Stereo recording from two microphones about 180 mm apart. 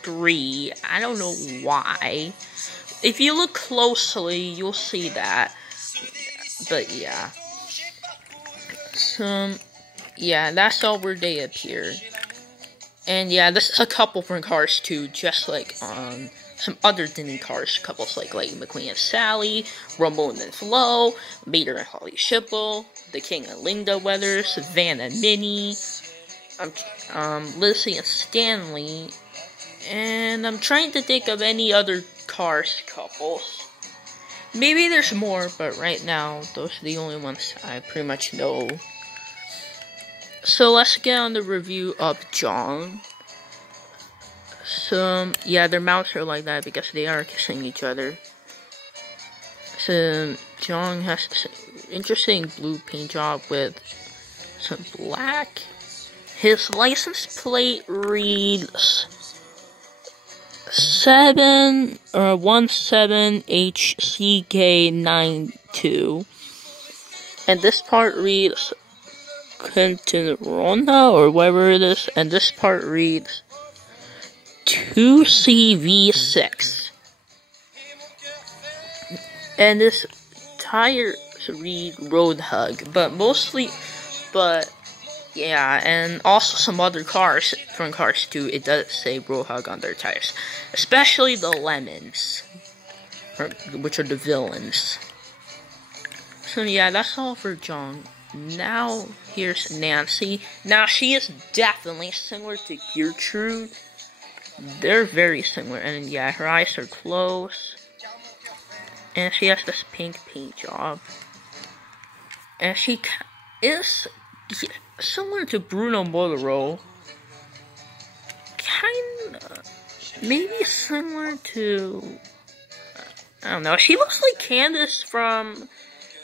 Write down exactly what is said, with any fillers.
three. I don't know why. If you look closely, you'll see that. But yeah. Um, yeah, that's all where they appear. And yeah, this is a couple from Cars two, just like um some other Disney Cars couples like Lightning McQueen and Sally, Rumble and Flo, Mater and Holly Schipple, the King and Linda Weathers, Savannah and Minnie, um, um, Lizzie and Stanley, and I'm trying to think of any other Cars couples. Maybe there's more, but right now, those are the only ones I pretty much know. So let's get on the review of John. So, yeah, their mouths are like that because they are kissing each other. So, John has an interesting blue paint job with some black. His license plate reads seven or one seven H C K nine two, and this part reads Quinterona or whatever it is, and this part reads two C V six, and this tire read Road Hug, but mostly, but yeah, and also some other cars from Cars two, it does say Road Hug on their tires, especially the Lemons, or, which are the villains. So yeah, that's all for John. Now here's Nancy. Now she is definitely similar to Gertrude. They're very similar, and yeah, her eyes are closed, and she has this pink paint job, and she is similar to Bruno Motoro, kinda, maybe similar to, I don't know, she looks like Candace from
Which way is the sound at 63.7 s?
40° right (ahead or behind).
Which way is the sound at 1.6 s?
5° right (ahead or behind).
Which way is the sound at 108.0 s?
65° right (ahead or behind).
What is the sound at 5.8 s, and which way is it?
Music, 55° right (ahead or behind).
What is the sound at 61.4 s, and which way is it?
Speech, 30° right (ahead or behind).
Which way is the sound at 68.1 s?
30° right (ahead or behind).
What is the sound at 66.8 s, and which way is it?
Music, 60° right (ahead or behind).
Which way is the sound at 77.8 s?
60° right (ahead or behind).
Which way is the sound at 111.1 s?
60° right (ahead or behind).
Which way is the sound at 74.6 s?
30° right (ahead or behind).